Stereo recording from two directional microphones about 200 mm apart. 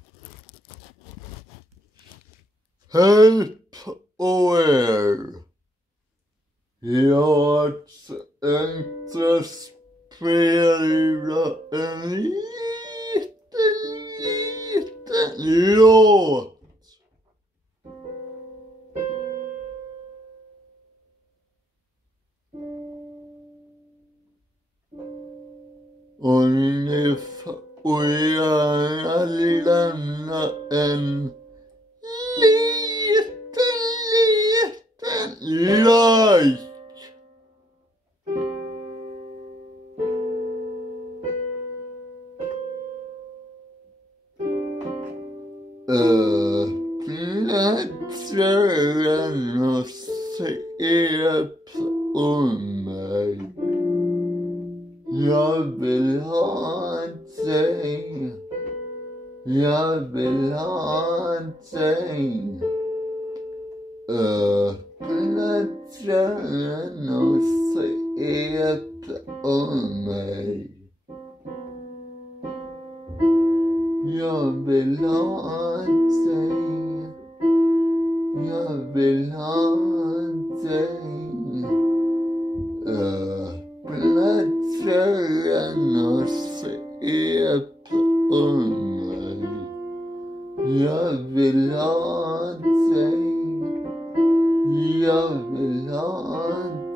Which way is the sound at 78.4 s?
20° right (ahead or behind).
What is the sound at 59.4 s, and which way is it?
Music, 20° right (ahead or behind).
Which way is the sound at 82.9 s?
20° right (ahead or behind).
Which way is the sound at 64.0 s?
20° right (ahead or behind).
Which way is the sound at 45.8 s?
20° right (ahead or behind).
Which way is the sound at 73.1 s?
30° right (ahead or behind).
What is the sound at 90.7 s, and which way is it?
Mantra, 20° right (ahead or behind).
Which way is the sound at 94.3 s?
15° right (ahead or behind).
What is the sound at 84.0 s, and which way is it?
Music, 20° right (ahead or behind).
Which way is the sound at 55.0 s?
20° right (ahead or behind).